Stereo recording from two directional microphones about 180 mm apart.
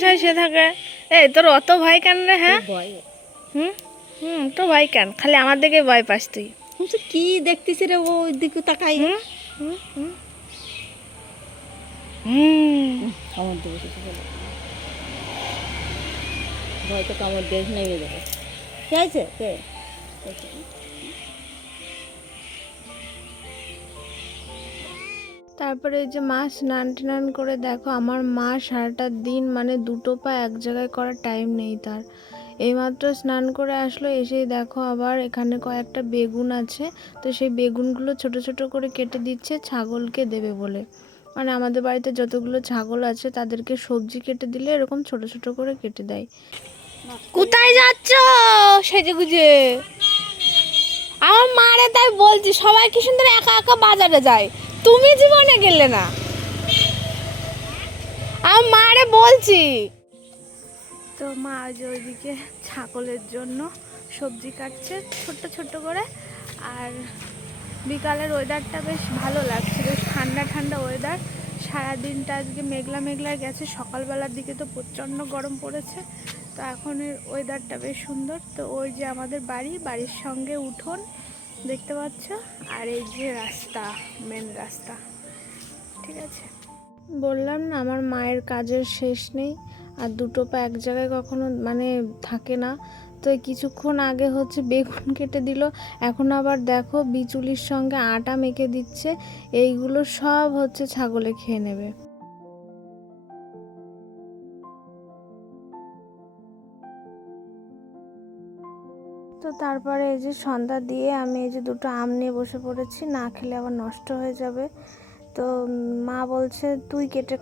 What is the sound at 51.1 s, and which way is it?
Speech, 15° right (ahead or behind).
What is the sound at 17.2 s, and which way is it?
Speech, 55° right (ahead or behind).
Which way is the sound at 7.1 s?
50° right (ahead or behind).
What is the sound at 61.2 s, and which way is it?
Speech, 5° right (ahead or behind).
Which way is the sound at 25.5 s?
25° left (ahead or behind).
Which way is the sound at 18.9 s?
40° right (ahead or behind).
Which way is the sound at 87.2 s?
20° left (ahead or behind).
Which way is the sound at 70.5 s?
5° right (ahead or behind).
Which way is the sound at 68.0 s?
10° right (ahead or behind).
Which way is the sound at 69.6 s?
45° left (ahead or behind).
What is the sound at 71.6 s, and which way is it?
Speech, 5° right (ahead or behind).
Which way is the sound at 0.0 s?
15° right (ahead or behind).